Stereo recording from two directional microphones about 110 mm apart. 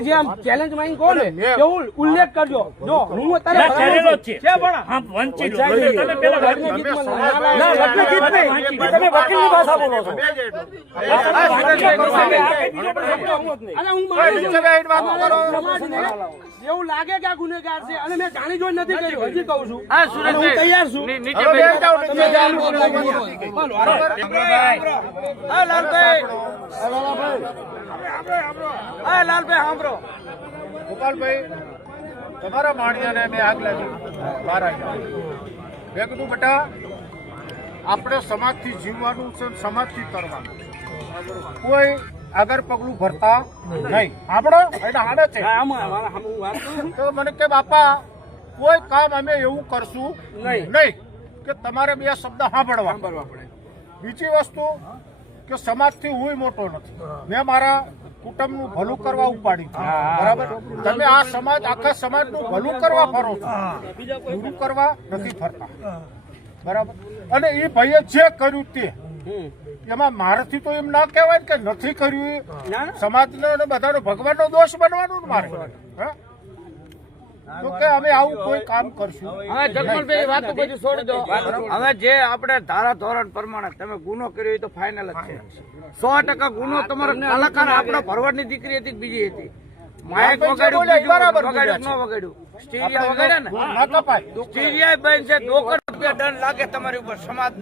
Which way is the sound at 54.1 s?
35° left (ahead or behind).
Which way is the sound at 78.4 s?
35° left (ahead or behind).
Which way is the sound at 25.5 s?
45° left (ahead or behind).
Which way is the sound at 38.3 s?
35° left (ahead or behind).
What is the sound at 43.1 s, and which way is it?
Speech, 20° left (ahead or behind).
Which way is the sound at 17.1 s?
30° left (ahead or behind).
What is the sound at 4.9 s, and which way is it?
A man's voice, centre (ahead or behind).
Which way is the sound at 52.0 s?
40° left (ahead or behind).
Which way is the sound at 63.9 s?
20° left (ahead or behind).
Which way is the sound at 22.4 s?
70° right (ahead or behind).